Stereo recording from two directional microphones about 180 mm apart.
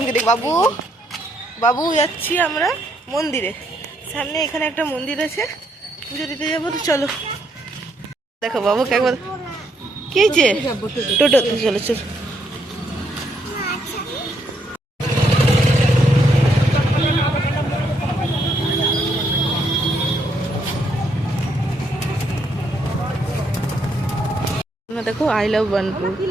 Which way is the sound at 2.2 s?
10° left (ahead or behind).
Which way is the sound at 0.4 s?
15° left (ahead or behind).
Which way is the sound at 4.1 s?
5° left (ahead or behind).